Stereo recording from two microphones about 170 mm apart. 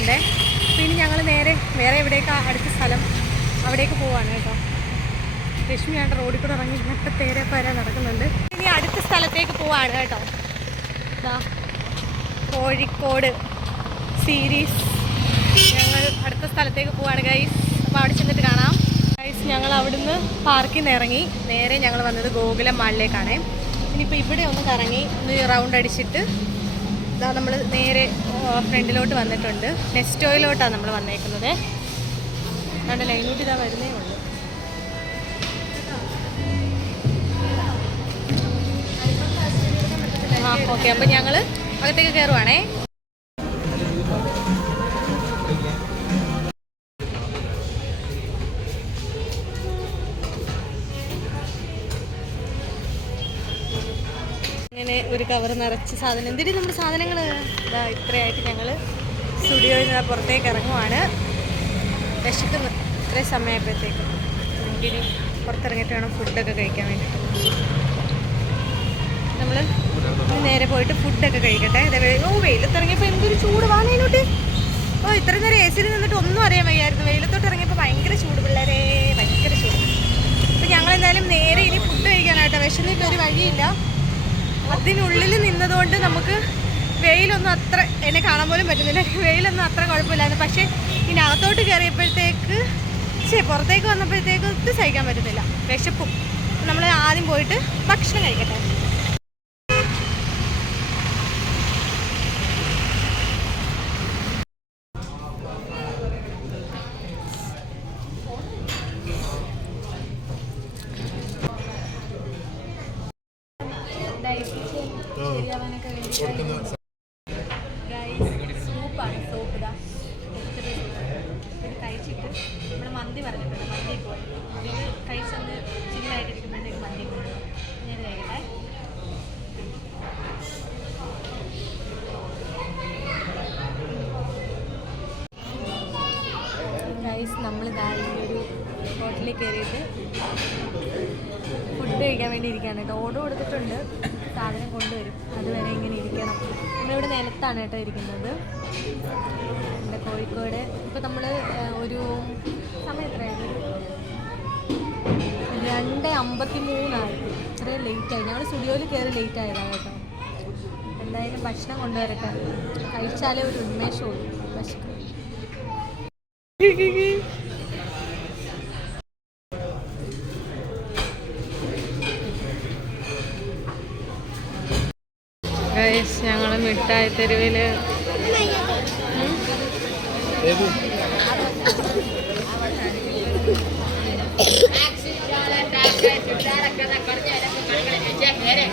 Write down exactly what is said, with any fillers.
പിന്നെ ഞങ്ങൾ നേരെ വേറെ എവിടേക്ക് അടുത്ത സ്ഥലം അവിടേക്ക് പോവാണ് കേട്ടോ. രശ്മിയായിട്ട് റോഡിൽ കൂടെ ഇറങ്ങി ഇങ്ങനത്തെ തേരെ പേരെ നടക്കുന്നുണ്ട്. ഇനി അടുത്ത സ്ഥലത്തേക്ക് പോവാണ് കേട്ടോ. ഇതാ കോഴിക്കോട് സീരീസ് ഞങ്ങൾ അടുത്ത സ്ഥലത്തേക്ക് പോവാണ് ഗൈസ്. അപ്പോൾ അവിടെ ചെന്നിട്ട് കാണാം ഗൈസ്. ഞങ്ങൾ അവിടുന്ന് പാർക്കിൽ നിന്ന് ഇറങ്ങി നേരെ ഞങ്ങൾ വന്നത് ഗോകുലം മാളിലേക്കാണ്. ഇനിയിപ്പോൾ ഇവിടെ ഒന്ന് കറങ്ങി ഒന്ന് റൗണ്ട് അടിച്ചിട്ട് ഇതാ നമ്മൾ നേരെ ഫ്രണ്ടിലോട്ട് വന്നിട്ടുണ്ട്. നെസ്റ്റോയിലോട്ടാണ് നമ്മൾ വന്നേക്കുന്നത്. അതുകൊണ്ട് ലൈനൂട്ടി ഇതാ വരുന്നേ ഉള്ളൂ. ആ ഓക്കെ, അപ്പം ഞങ്ങൾ അകത്തേക്ക് കയറുവാണേ. അങ്ങനെ ഒരു കവർ നിറച്ച് സാധനം എന്തിനും നമ്മുടെ സാധനങ്ങൾ ഇതാ ഇത്രയായിട്ട് ഞങ്ങൾ സ്റ്റുഡിയോയിൽ നിന്ന് പുറത്തേക്ക് ഇറങ്ങുവാണ്. വിശക്കുന്നു ഇത്രയും സമയപ്പോഴത്തേക്കും. നമുക്കിനി പുറത്തിറങ്ങിയിട്ട് വേണം ഫുഡൊക്കെ കഴിക്കാൻ വേണ്ടിയിട്ട്. നമ്മൾ നേരെ പോയിട്ട് ഫുഡൊക്കെ കഴിക്കട്ടെ. ഓ വെയിലത്തിറങ്ങിയപ്പോൾ എന്തൊരു ചൂട് വാങ്ങേനോട്ട്. ഓ ഇത്ര നേരം എ സിയിൽ നിന്നിട്ട് ഒന്നും അറിയാൻ വയ്യായിരുന്നു. വെയിലത്തോട്ട് ഇറങ്ങിയപ്പോൾ ഭയങ്കര ചൂട് പിള്ളേരെ, ഭയങ്കര ചൂട്. അപ്പോൾ ഞങ്ങൾ എന്തായാലും നേരെ ഇനി ഫുഡ് കഴിക്കാനായിട്ടോ. വിശന്നിട്ട് ഒരു വഴിയില്ല. അതിനുള്ളിൽ നിന്നതുകൊണ്ട് നമുക്ക് വെയിലൊന്നും അത്ര എന്നെ കാണാൻ പോലും പറ്റുന്നില്ല. വെയിലൊന്നും അത്ര കുഴപ്പമില്ലായിരുന്നു. പക്ഷേ ഇനി അകത്തോട്ട് കയറിയപ്പോഴത്തേക്ക് ശരി പുറത്തേക്ക് വന്നപ്പോഴത്തേക്ക് ഒട്ടും സഹിക്കാൻ പറ്റുന്നില്ല, വിശപ്പും. നമ്മൾ ആദ്യം പോയിട്ട് ഭക്ഷണം കഴിക്കട്ടെ. സൂപ്പാണ് സോപ്പ് ഇതാ ഇത് കഴിച്ചിട്ട് നമ്മൾ മന്തി പറഞ്ഞിട്ടുണ്ട്. മന്തി പോയി ഇത് കഴിച്ചത് ചില്ലായിട്ടിരിക്കുമ്പോഴത്തേക്ക് മന്തി പോയി ഞാൻ കഴിക്കട്ടെ. ഗൈസ് നമ്മളിതാ ഈ ഒരു ഹോട്ടലിൽ കയറിയിട്ട് ഫുഡ് കഴിക്കാൻ വേണ്ടി ഇരിക്കുകയാണ് കേട്ടോ. ഓർഡർ കൊടുത്തിട്ടുണ്ട്, സാധനം കൊണ്ടുവരും. അതുവരെ ഇങ്ങനെ ഇരിക്കണം. നമ്മളിവിടെ നിലത്താണ് കേട്ടോ ഇരിക്കുന്നത്. എൻ്റെ കോഴിക്കോട് ഇപ്പോൾ നമ്മൾ ഒരു സമയം എത്രയായത് രണ്ട് അമ്പത്തി മൂന്നായി. ഇത്രയും ലേറ്റായി. ഞങ്ങൾ സ്റ്റുഡിയോയിൽ കയറി ലേറ്റ് ആയതാണ് കേട്ടോ. എന്തായാലും ഭക്ഷണം കൊണ്ടുവരട്ടെ, കഴിച്ചാലേ ഒരു ഉന്മേഷമുള്ളൂ. ഭക്ഷണം ഗൈസ് ഞങ്ങൾ മിഠായി തെരുവിൽ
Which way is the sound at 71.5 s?
10° left (ahead or behind).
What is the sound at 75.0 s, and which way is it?
Speech, 20° left (ahead or behind).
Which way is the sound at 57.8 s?
40° left (ahead or behind).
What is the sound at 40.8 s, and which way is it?
Speech, 25° left (ahead or behind).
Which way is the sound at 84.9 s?
10° left (ahead or behind).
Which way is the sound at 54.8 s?
35° left (ahead or behind).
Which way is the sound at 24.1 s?
20° left (ahead or behind).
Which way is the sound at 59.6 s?
15° left (ahead or behind).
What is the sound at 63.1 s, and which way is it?
Speech, 15° left (ahead or behind).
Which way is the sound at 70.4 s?
15° left (ahead or behind).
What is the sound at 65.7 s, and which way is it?
Speech, 5° left (ahead or behind).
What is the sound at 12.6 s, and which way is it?
A woman's voice, 10° left (ahead or behind).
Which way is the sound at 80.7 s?
15° left (ahead or behind).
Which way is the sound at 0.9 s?
10° left (ahead or behind).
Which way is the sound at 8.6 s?
10° left (ahead or behind).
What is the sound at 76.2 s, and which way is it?
Speech, 5° left (ahead or behind).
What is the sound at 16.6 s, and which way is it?
A woman's voice, centre (ahead or behind).